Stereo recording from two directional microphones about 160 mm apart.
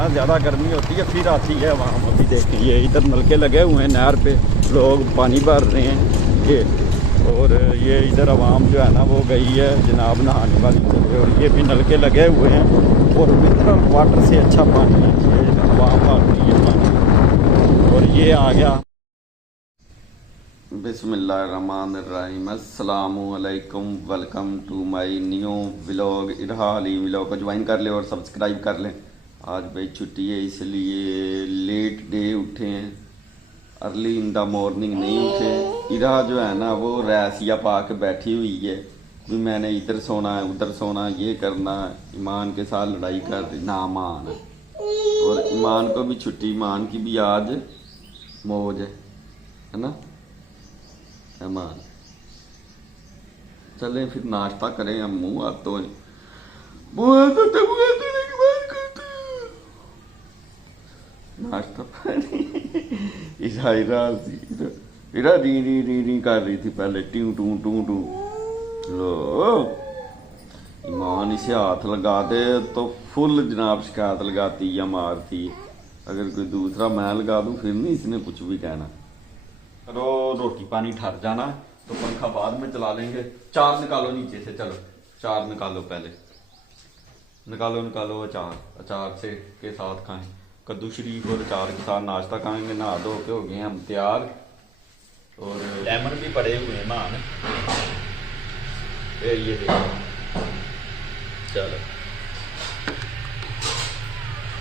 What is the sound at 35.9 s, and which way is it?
A man's voice, 5° right (ahead or behind).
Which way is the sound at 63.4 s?
Centre (ahead or behind).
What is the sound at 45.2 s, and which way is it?
Speech, 10° right (ahead or behind).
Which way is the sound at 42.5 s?
25° right (ahead or behind).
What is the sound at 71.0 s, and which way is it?
Speech, 10° right (ahead or behind).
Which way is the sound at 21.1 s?
Centre (ahead or behind).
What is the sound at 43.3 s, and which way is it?
Speech, 5° right (ahead or behind).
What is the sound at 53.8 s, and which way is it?
Speech, 10° right (ahead or behind).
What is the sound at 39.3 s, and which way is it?
A man's voice, 10° right (ahead or behind).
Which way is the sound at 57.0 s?
10° right (ahead or behind).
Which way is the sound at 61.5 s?
15° right (ahead or behind).